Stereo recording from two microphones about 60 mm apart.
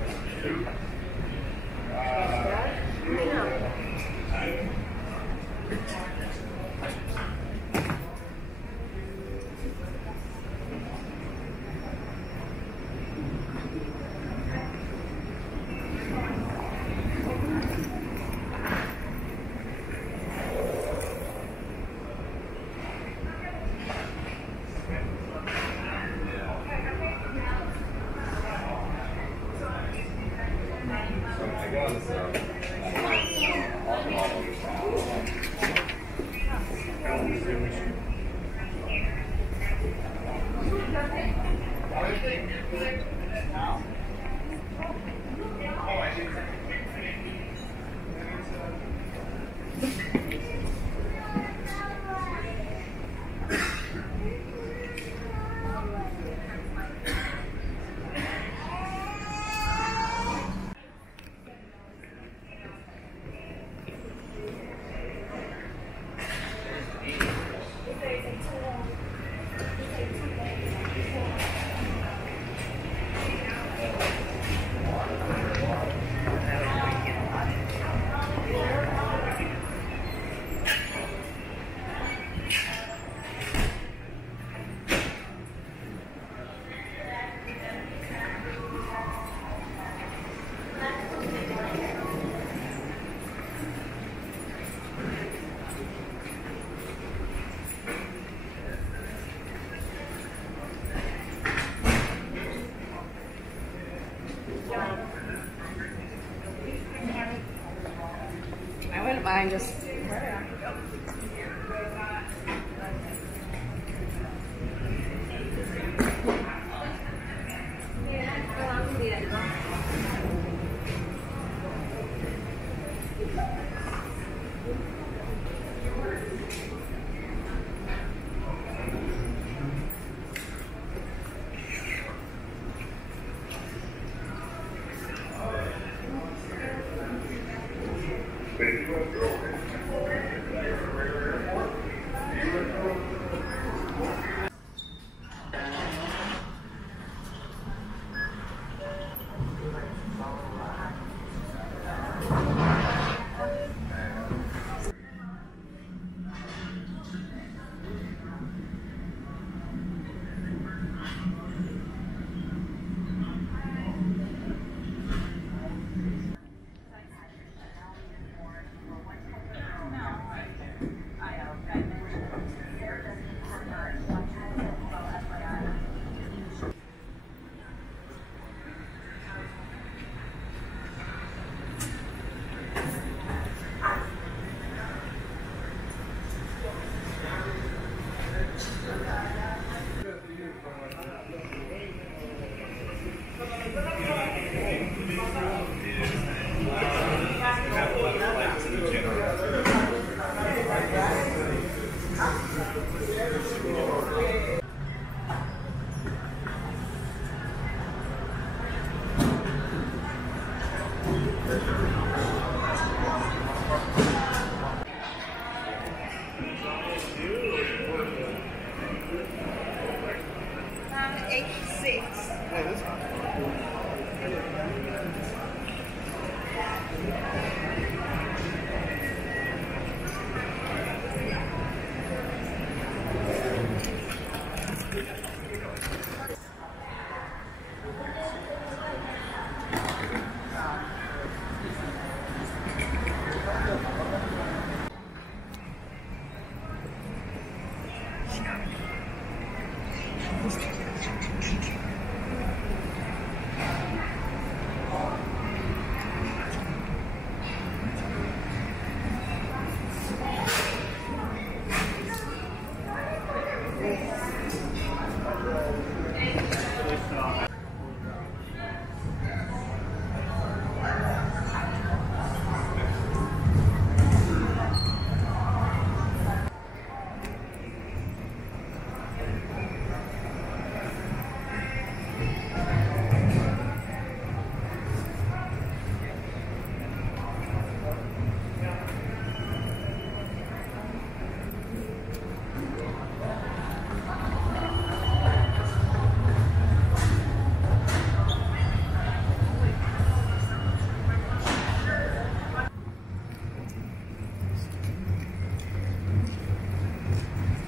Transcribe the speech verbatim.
I wouldn't mind just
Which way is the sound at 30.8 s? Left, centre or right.
Centre.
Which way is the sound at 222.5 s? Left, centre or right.
Centre.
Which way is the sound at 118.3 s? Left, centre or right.
Centre.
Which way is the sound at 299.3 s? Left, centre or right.
Centre.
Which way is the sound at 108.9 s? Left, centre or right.
Centre.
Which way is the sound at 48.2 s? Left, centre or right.
Centre.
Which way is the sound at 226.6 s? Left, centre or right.
Centre.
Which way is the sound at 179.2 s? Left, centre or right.
Centre.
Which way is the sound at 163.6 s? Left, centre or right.
Centre.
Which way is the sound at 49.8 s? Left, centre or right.
Centre.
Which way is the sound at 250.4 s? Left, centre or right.
Centre.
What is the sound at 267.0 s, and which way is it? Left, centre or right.
Music, centre.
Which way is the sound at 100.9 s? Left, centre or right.
Centre.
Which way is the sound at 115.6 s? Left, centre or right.
Centre.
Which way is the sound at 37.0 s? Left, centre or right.
Centre.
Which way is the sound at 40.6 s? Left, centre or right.
Centre.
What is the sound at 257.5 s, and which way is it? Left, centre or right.
Train, centre.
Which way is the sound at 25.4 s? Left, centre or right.
Centre.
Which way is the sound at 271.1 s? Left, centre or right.
Centre.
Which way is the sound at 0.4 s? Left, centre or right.
Centre.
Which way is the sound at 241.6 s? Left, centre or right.
Centre.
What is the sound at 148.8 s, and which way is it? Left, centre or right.
Vehicle, centre.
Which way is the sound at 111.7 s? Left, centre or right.
Centre.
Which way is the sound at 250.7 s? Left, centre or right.
Centre.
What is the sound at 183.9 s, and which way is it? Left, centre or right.
Bow-wow, centre.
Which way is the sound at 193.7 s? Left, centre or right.
Centre.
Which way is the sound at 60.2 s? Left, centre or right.
Centre.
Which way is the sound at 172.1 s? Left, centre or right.
Centre.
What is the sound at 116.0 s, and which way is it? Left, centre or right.
Dog, centre.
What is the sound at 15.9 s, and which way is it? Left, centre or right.
Vehicle, centre.